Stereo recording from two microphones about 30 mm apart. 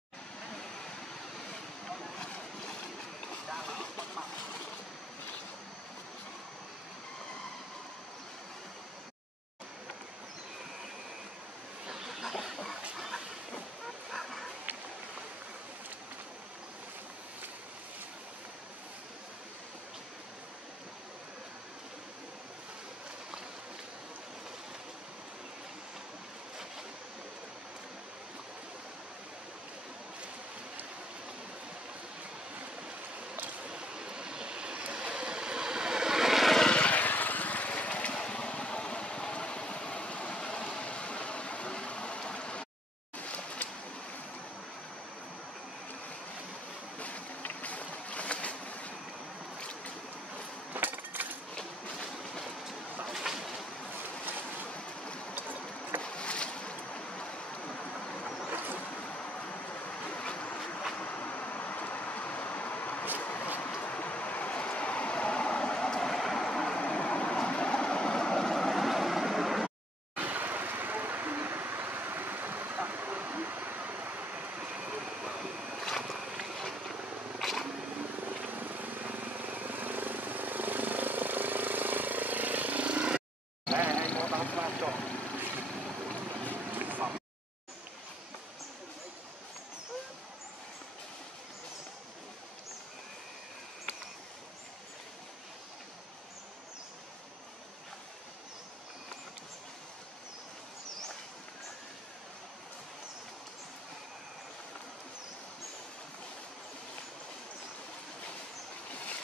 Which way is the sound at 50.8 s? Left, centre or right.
Right.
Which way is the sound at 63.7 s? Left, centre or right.
Left.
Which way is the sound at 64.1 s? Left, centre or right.
Left.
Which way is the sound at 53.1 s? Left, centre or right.
Centre.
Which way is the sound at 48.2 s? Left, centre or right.
Left.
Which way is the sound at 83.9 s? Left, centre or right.
Left.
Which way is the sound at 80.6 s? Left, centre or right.
Right.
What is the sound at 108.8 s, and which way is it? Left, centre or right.
Vehicle, left.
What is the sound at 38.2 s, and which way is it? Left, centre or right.
Vehicle, left.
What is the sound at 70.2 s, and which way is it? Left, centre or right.
Vehicle, right.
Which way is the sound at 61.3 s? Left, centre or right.
Left.